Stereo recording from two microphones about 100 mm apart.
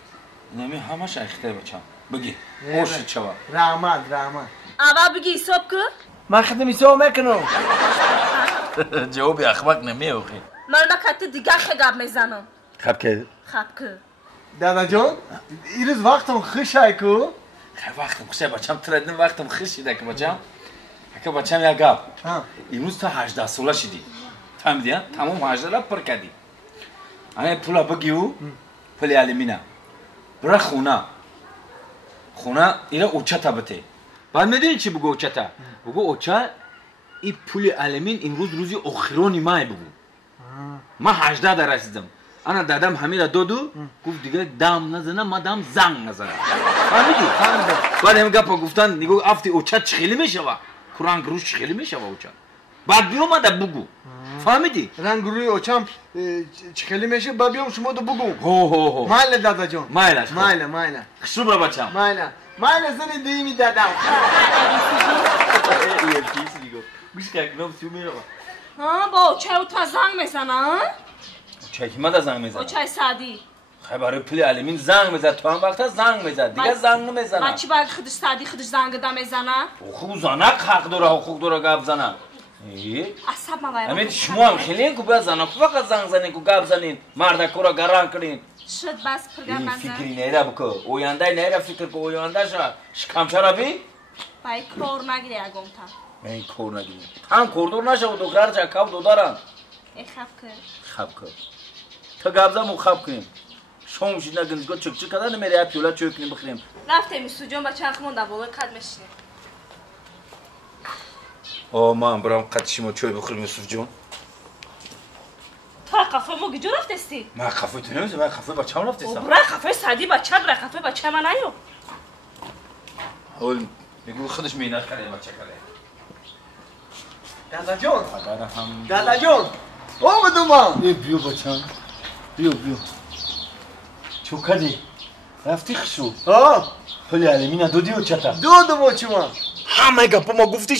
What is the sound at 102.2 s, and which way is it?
Speech, 20° right (ahead or behind).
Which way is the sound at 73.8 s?
10° right (ahead or behind).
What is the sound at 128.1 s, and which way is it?
Speech, 15° right (ahead or behind).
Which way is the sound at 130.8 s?
15° right (ahead or behind).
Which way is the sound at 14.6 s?
Centre (ahead or behind).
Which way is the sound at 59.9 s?
20° right (ahead or behind).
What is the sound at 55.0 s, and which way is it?
Speech, centre (ahead or behind).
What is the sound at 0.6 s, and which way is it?
A man's voice, 10° right (ahead or behind).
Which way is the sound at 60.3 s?
Centre (ahead or behind).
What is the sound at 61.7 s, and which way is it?
Speech, 5° left (ahead or behind).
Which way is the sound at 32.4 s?
10° right (ahead or behind).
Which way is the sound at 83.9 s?
10° right (ahead or behind).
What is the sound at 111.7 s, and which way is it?
A woman's voice, 5° right (ahead or behind).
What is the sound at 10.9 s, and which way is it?
A woman's voice, 35° right (ahead or behind).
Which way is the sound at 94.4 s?
5° left (ahead or behind).